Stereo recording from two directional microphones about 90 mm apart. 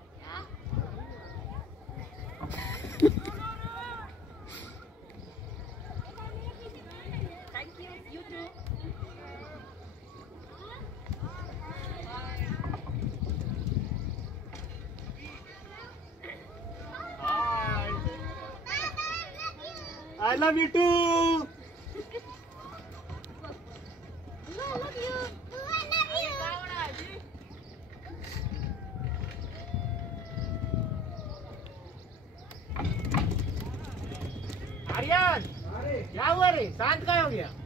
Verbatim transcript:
I love you too. I love you. I love you. Aryan क्या हुआ रे? शांत क्या हो गया?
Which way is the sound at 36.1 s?
55° left (ahead or behind).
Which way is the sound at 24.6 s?
35° left (ahead or behind).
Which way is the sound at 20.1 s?
50° left (ahead or behind).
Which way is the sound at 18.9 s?
25° left (ahead or behind).